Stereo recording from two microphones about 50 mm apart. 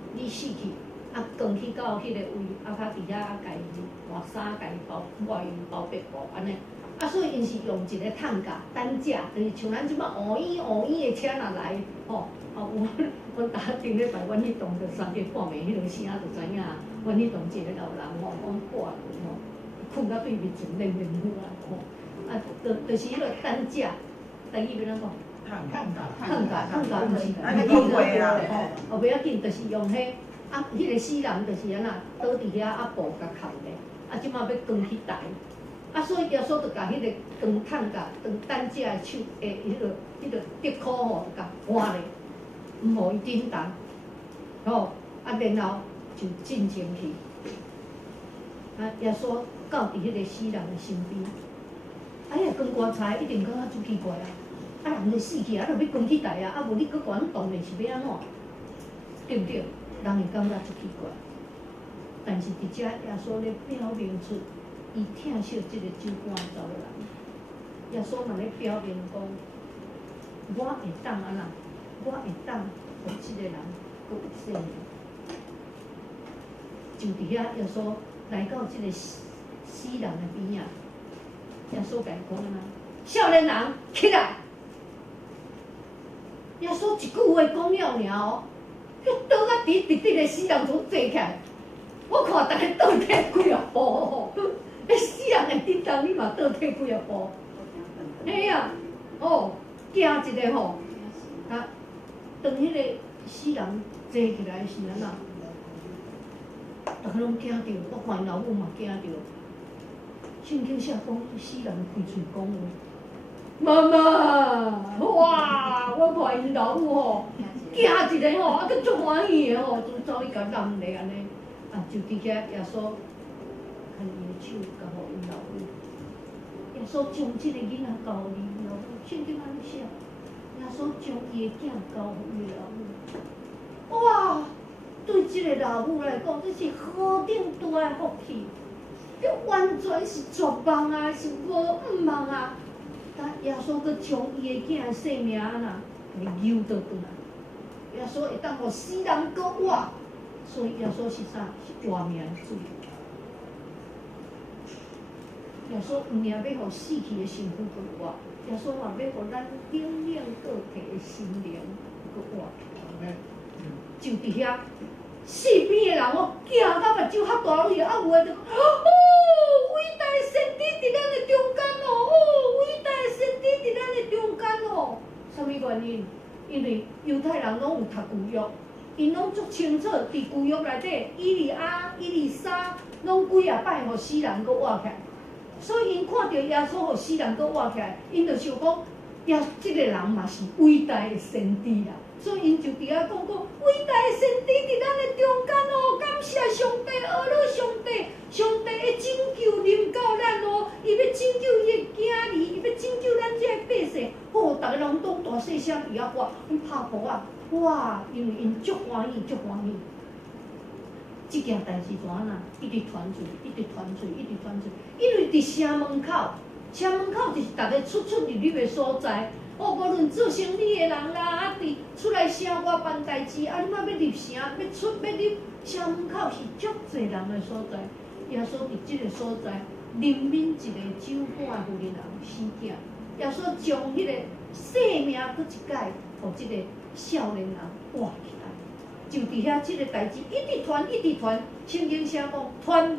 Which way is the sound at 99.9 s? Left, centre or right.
Centre.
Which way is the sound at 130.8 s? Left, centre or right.
Centre.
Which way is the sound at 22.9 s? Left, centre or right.
Centre.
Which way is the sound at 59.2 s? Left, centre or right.
Centre.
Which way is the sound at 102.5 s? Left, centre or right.
Centre.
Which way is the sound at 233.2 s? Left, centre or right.
Centre.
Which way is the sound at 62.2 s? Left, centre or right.
Centre.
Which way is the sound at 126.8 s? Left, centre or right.
Centre.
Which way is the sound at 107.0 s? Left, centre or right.
Centre.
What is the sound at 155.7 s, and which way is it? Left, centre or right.
A woman's voice, centre.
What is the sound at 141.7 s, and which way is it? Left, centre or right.
A child's voice, centre.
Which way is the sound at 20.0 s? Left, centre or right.
Centre.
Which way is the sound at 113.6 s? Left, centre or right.
Centre.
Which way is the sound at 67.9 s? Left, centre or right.
Centre.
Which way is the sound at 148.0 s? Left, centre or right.
Centre.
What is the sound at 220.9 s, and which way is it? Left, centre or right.
A woman's voice, centre.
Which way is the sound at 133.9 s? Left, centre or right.
Centre.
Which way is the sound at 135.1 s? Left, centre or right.
Centre.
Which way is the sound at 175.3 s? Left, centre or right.
Centre.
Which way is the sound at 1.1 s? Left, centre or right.
Centre.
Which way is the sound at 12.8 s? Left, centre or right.
Centre.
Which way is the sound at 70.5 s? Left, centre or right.
Centre.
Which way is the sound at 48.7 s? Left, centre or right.
Centre.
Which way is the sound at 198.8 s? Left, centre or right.
Centre.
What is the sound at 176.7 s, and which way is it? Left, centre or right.
A woman's voice, centre.